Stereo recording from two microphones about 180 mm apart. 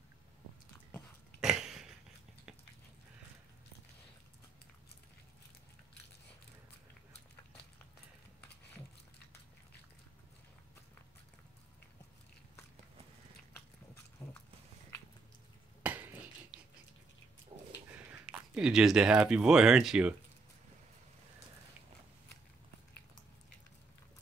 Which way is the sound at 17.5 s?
30° right (ahead or behind).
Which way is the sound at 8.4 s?
10° left (ahead or behind).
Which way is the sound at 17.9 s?
5° right (ahead or behind).